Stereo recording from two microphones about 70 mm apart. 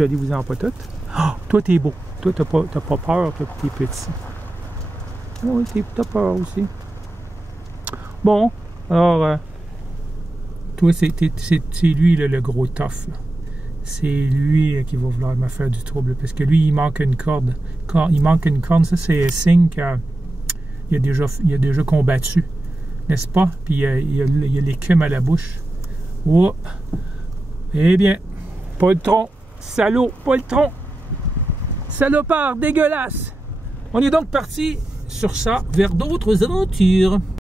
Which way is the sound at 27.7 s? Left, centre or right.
Centre.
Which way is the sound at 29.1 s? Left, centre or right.
Centre.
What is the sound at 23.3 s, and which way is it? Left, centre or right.
Speech, right.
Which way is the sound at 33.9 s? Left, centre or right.
Centre.